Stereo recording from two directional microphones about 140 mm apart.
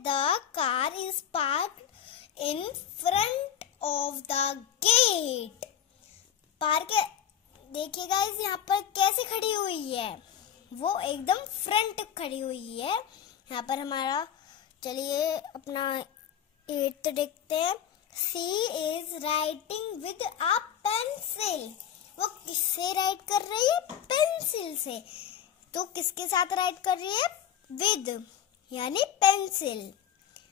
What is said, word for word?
The car is parked in front of the gate. Park देखिए guys यहाँ पर कैसे खड़ी हुई है, वो एकदम फ्रंट खड़ी हुई है। यहाँ पर हमारा चलिए अपना एट तो देखते हैं। She is writing with a pencil. वो किससे राइट कर रही है? पेंसिल से। तो किसके साथ राइट कर रही है? With यानी पेंसिल।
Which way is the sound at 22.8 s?
30° left (ahead or behind).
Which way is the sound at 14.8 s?
30° left (ahead or behind).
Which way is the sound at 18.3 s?
35° left (ahead or behind).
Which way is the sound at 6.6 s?
40° left (ahead or behind).